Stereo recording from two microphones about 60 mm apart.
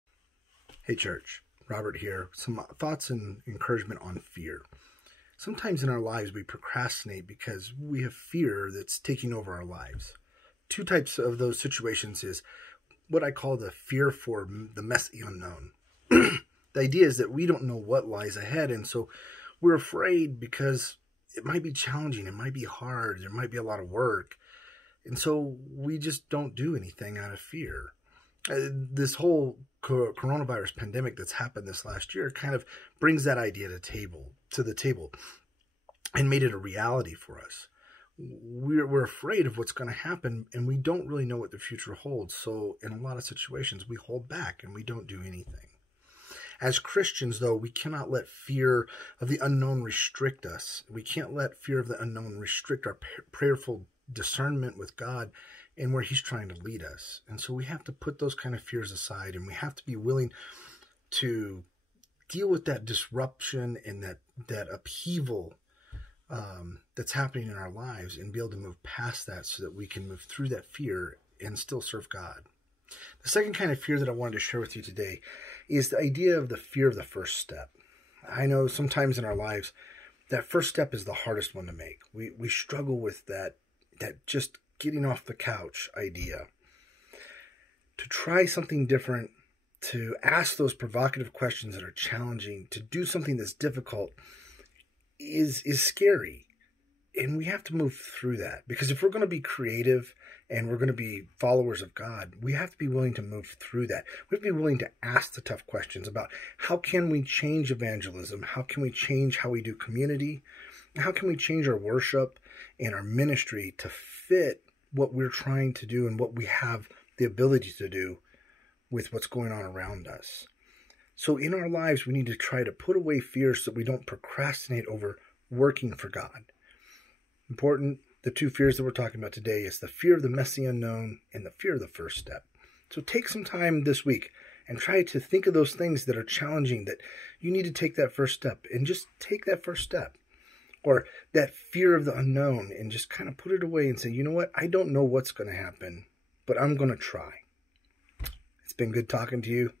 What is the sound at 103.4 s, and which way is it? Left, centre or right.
Speech, right.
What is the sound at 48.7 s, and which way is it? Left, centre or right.
Speech, centre.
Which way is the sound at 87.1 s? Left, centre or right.
Right.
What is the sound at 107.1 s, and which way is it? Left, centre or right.
Speech, right.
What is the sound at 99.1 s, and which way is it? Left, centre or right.
Speech, right.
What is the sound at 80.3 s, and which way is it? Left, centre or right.
Speech, right.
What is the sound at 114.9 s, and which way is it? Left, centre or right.
Speech, right.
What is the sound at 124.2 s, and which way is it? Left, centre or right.
Speech, right.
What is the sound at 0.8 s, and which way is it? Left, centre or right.
Speech, right.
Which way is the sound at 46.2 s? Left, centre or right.
Right.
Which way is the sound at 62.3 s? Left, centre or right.
Centre.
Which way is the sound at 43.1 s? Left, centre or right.
Right.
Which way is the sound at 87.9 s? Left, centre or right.
Right.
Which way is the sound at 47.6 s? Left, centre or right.
Right.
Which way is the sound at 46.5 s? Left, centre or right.
Centre.